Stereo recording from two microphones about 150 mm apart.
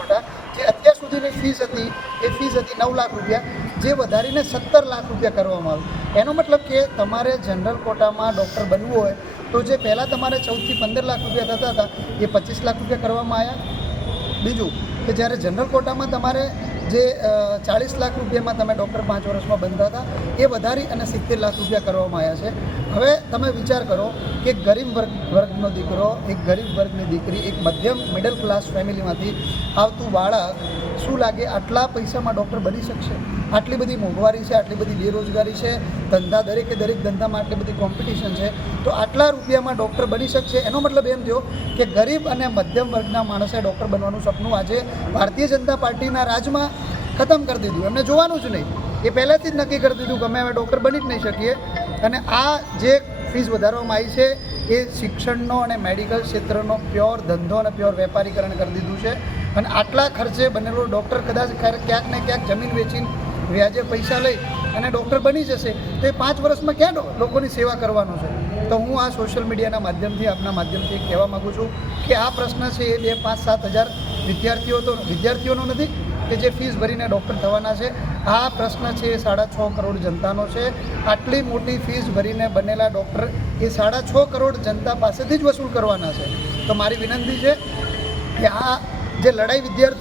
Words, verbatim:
જે અત્યાર સુધીની ફીસ હતી એ ફીસ હતી નવ લાખ રૂપિયા, જે વધારીને સત્તર લાખ રૂપિયા કરવામાં આવ્યું. એનો મતલબ કે તમારે જનરલ કોટામાં ડૉક્ટર બનવું હોય તો જે પહેલાં તમારે ચૌદથી પંદર લાખ રૂપિયા થતા હતા એ પચીસ લાખ રૂપિયા કરવામાં આવ્યા. બીજું કે જ્યારે જનરલ કોટામાં તમારે જે ચાલીસ લાખ રૂપિયામાં તમે ડૉક્ટર પાંચ વર્ષમાં બનતા હતા એ વધારી અને સિત્તેર લાખ રૂપિયા કરવામાં આવ્યા છે. હવે તમે વિચાર કરો કે ગરીબ વર્ગ વર્ગનો દીકરો, એક ગરીબ વર્ગની દીકરી, એક મધ્યમ મિડલ ક્લાસ ફેમિલીમાંથી આવતું બાળક શું લાગે આટલા પૈસામાં ડૉક્ટર બની શકશે? આટલી બધી મોંઘવારી છે, આટલી બધી બેરોજગારી છે, ધંધા દરેકે દરેક ધંધામાં આટલી બધી કોમ્પિટિશન છે, તો આટલા રૂપિયામાં ડૉક્ટર બની શકશે? એનો મતલબ એમ થયો કે ગરીબ અને મધ્યમ વર્ગના માણસે ડૉક્ટર બનવાનું સપનું આજે ભારતીય જનતા પાર્ટીના રાજમાં ખતમ કરી દીધું. એમને જોવાનું જ નહીં, એ પહેલાંથી જ નક્કી કરી દીધું કે અમે હવે ડૉક્ટર બની જ નહીં શકીએ. અને આ જે ફીસ વધારવામાં આવી છે એ શિક્ષણનો અને મેડિકલ ક્ષેત્રનો પ્યોર ધંધો અને પ્યોર વેપારીકરણ કરી દીધું છે. અને આટલા ખર્ચે બનેલો ડૉક્ટર કદાચ ક્યાંક ને ક્યાંક જમીન વેચીને વ્યાજે પૈસા લઈ અને ડૉક્ટર બની જશે તો એ પાંચ વર્ષમાં ક્યાં લોકોની સેવા કરવાનો છે? તો હું આ સોશિયલ મીડિયાના માધ્યમથી આપના માધ્યમથી કહેવા માગું છું કે આ પ્રશ્ન છે એ બે પાંચ સાત હજાર વિદ્યાર્થીઓ તો વિદ્યાર્થીઓનો નથી કે જે ફીસ ભરીને ડૉક્ટર થવાના છે. આ પ્રશ્ન છે એ સાડા છ કરોડ જનતાનો છે. આટલી મોટી ફીસ ભરીને બનેલા ડૉક્ટર એ સાડા છ કરોડ જનતા પાસેથી જ વસૂલ કરવાના છે. તો મારી વિનંતી છે કે આ જે લડાઈ વિદ્યાર્થી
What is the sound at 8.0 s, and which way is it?
Speech, centre (ahead or behind).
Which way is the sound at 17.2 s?
5° right (ahead or behind).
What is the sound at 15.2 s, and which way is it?
Speech, 5° right (ahead or behind).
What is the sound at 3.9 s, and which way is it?
A man's voice, 10° right (ahead or behind).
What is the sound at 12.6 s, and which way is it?
Speech, 35° right (ahead or behind).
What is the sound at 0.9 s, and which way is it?
Music, 35° right (ahead or behind).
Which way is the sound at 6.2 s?
10° right (ahead or behind).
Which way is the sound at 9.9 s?
5° right (ahead or behind).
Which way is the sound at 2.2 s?
30° right (ahead or behind).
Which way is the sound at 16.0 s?
35° right (ahead or behind).